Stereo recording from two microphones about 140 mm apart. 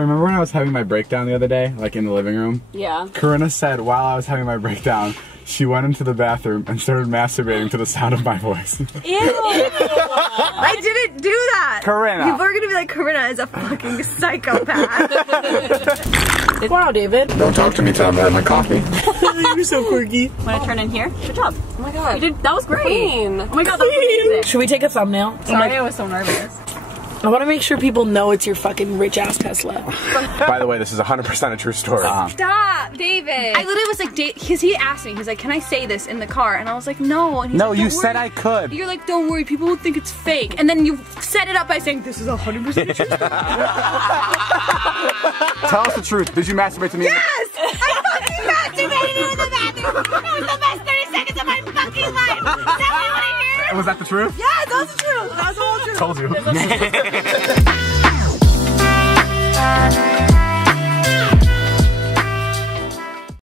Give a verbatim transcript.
Remember when I was having my breakdown the other day, like in the living room? Yeah. Corinna said while I was having my breakdown, she went into the bathroom and started masturbating to the sound of my voice. Ew! I didn't do that! Corinna! People are gonna be like, Corinna is a fucking psychopath. Wow, David. Don't talk to me till I'm having my coffee. You're so quirky. Want to turn in here? Good job. Oh my god. You did, that was great. Queen. Oh my god, that was amazing. Should we take a thumbnail? Sorry, like, I was so nervous. I want to make sure people know it's your fucking rich-ass Tesla. By the way, this is one hundred percent a true story. Uh-huh. Stop, David. I literally was like, because he asked me, he's like, can I say this in the car? And I was like, no. And he's no, like, you worry. said I could. You're like, don't worry, people will think it's fake. And then you set it up by saying, this is one hundred percent a true story. Tell us the truth. Did you masturbate to me? Yes! I fucking masturbated you in the bathroom. That was the best thirty seconds of my fucking life. Is that what you want to hear? Was that the truth? Yeah, that was the truth. That was the whole truth. Told you.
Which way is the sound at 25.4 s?
Centre (ahead or behind).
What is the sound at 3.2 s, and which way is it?
Speech, 25° right (ahead or behind).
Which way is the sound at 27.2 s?
10° right (ahead or behind).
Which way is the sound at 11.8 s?
15° right (ahead or behind).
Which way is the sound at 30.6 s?
30° right (ahead or behind).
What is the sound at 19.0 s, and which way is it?
Speech, 15° right (ahead or behind).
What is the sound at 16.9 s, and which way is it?
Speech, 20° right (ahead or behind).